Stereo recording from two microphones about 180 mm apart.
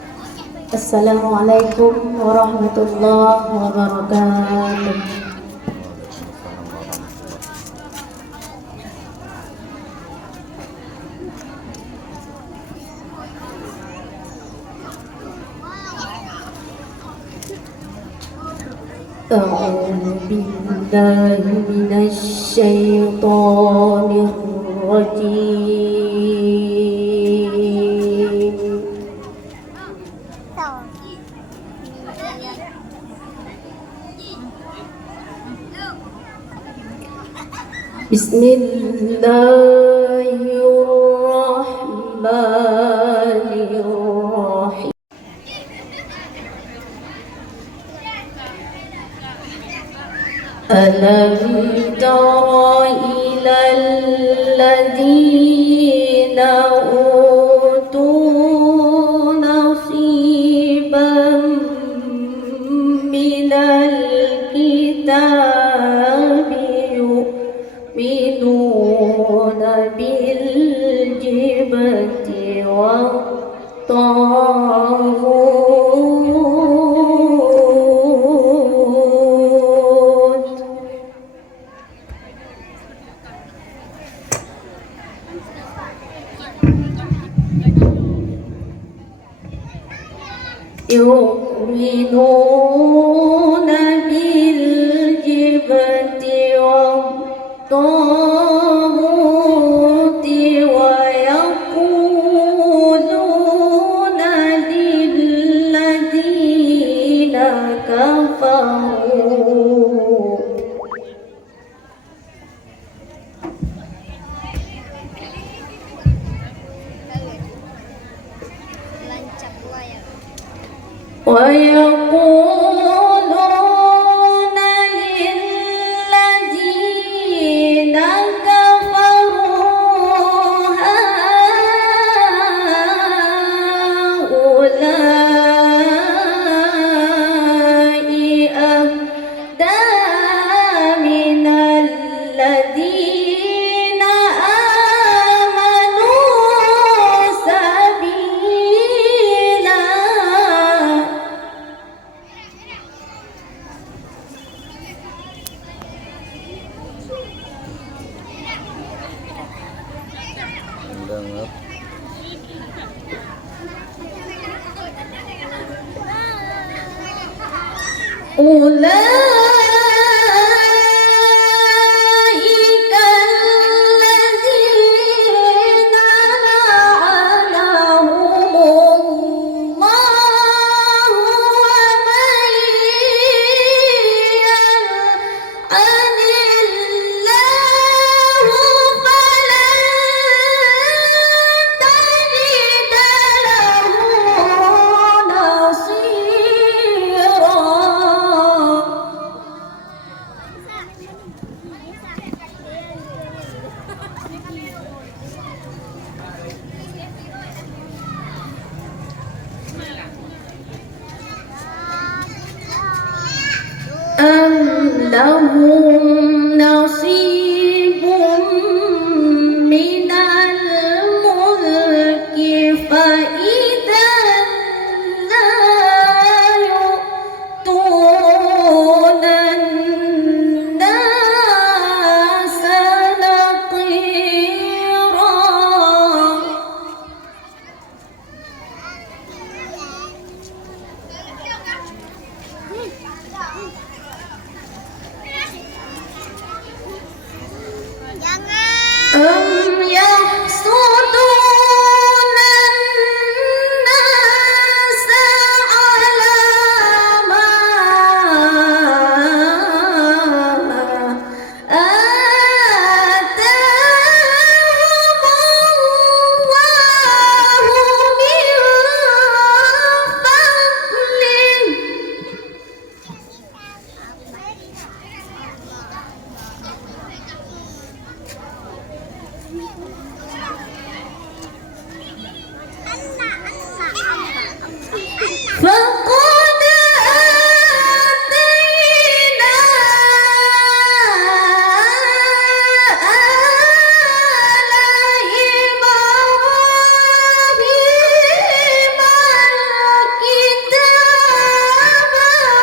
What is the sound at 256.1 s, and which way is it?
Music, 55° left (ahead or behind).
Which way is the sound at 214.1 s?
55° left (ahead or behind).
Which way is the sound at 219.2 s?
55° left (ahead or behind).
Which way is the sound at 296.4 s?
55° left (ahead or behind).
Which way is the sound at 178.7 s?
50° left (ahead or behind).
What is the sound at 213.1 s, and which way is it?
Children playing, 55° left (ahead or behind).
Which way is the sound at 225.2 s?
55° left (ahead or behind).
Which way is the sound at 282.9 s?
75° left (ahead or behind).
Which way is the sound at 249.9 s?
55° left (ahead or behind).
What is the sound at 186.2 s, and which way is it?
Female singing, 55° left (ahead or behind).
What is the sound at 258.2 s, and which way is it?
Carnatic music, 55° left (ahead or behind).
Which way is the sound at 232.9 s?
55° left (ahead or behind).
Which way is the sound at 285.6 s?
55° left (ahead or behind).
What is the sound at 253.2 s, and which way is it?
Music, 55° left (ahead or behind).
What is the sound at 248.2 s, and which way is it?
Child singing, 90° left.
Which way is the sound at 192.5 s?
50° left (ahead or behind).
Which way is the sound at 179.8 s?
50° left (ahead or behind).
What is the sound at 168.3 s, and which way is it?
Singing, 55° left (ahead or behind).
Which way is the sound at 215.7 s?
55° left (ahead or behind).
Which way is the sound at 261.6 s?
55° left (ahead or behind).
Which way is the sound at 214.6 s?
75° left (ahead or behind).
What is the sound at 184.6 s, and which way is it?
Music, 55° left (ahead or behind).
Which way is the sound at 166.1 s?
65° left (ahead or behind).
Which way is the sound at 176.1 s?
50° left (ahead or behind).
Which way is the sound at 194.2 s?
55° left (ahead or behind).